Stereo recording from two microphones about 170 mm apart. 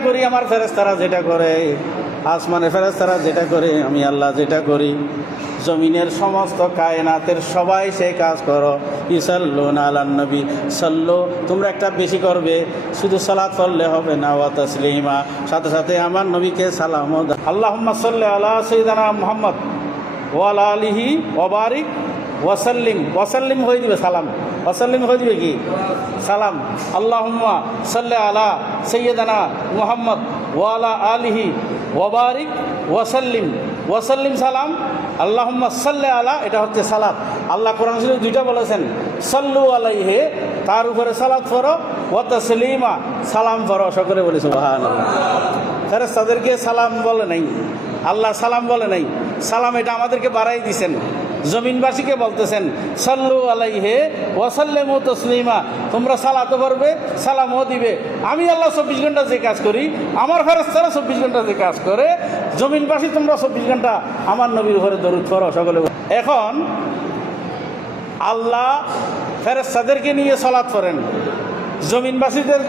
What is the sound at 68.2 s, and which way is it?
A man's voice, centre (ahead or behind).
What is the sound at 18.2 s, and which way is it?
A man's voice, 5° left (ahead or behind).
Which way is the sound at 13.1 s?
20° left (ahead or behind).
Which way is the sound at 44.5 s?
20° left (ahead or behind).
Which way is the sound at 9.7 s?
15° left (ahead or behind).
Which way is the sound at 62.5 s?
10° left (ahead or behind).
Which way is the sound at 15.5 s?
20° left (ahead or behind).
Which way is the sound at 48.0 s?
Centre (ahead or behind).